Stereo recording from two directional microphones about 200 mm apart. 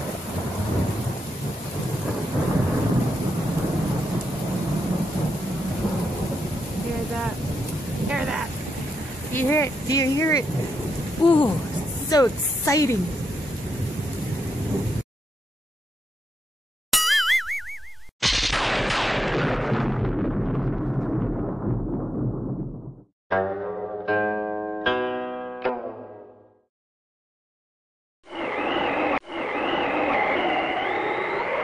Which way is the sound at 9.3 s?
10° left (ahead or behind).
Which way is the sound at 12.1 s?
15° left (ahead or behind).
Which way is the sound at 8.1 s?
5° right (ahead or behind).